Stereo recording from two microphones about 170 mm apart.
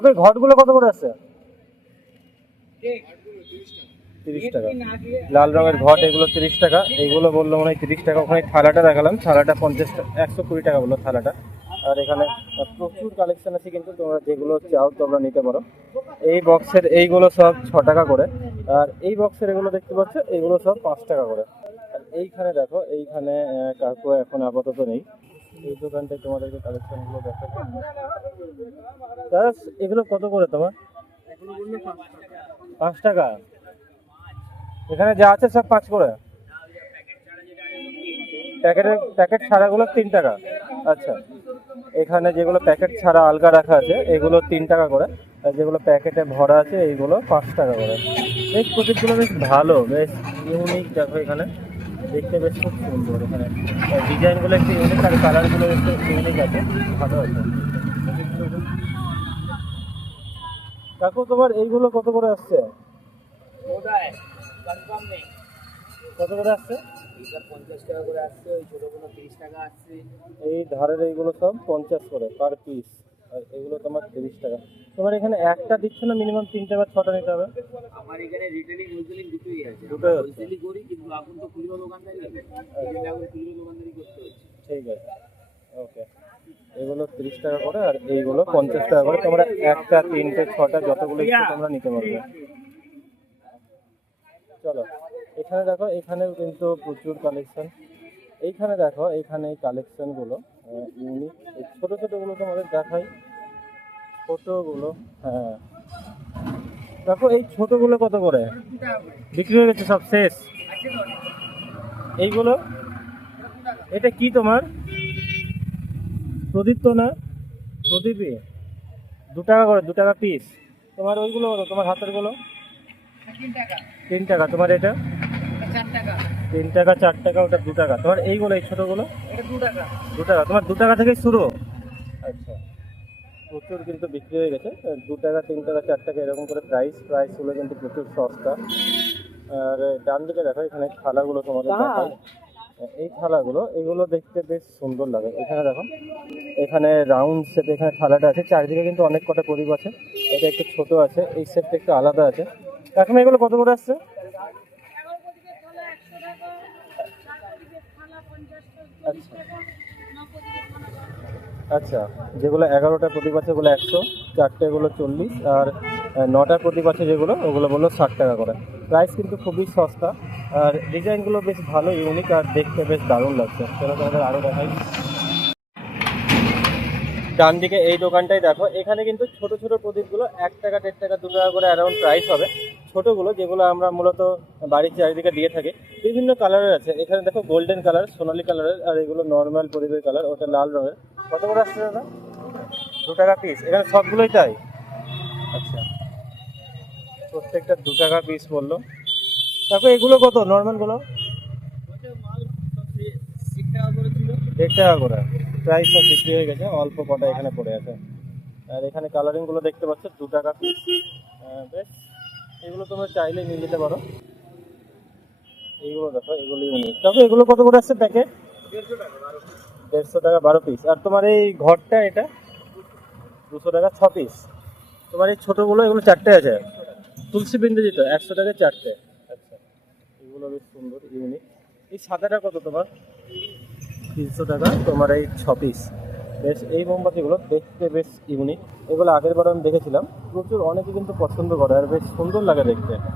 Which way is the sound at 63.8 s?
30° right (ahead or behind).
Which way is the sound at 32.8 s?
30° right (ahead or behind).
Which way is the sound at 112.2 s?
10° right (ahead or behind).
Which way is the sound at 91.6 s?
25° right (ahead or behind).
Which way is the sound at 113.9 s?
15° right (ahead or behind).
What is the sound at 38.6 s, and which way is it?
Speech, 20° right (ahead or behind).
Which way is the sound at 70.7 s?
10° right (ahead or behind).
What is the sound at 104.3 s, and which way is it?
A man's voice, 5° right (ahead or behind).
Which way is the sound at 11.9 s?
20° right (ahead or behind).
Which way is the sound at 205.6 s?
15° right (ahead or behind).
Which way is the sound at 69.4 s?
15° right (ahead or behind).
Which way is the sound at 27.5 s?
25° left (ahead or behind).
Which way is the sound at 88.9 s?
20° right (ahead or behind).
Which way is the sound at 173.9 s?
25° right (ahead or behind).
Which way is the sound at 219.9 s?
20° right (ahead or behind).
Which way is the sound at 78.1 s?
25° right (ahead or behind).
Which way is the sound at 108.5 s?
90° right.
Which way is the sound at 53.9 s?
10° right (ahead or behind).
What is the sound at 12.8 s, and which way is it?
Speech, 5° right (ahead or behind).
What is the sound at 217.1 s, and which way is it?
Speech, 15° right (ahead or behind).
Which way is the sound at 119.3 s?
5° right (ahead or behind).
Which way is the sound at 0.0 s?
20° right (ahead or behind).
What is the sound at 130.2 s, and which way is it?
Speech, 15° right (ahead or behind).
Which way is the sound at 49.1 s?
20° right (ahead or behind).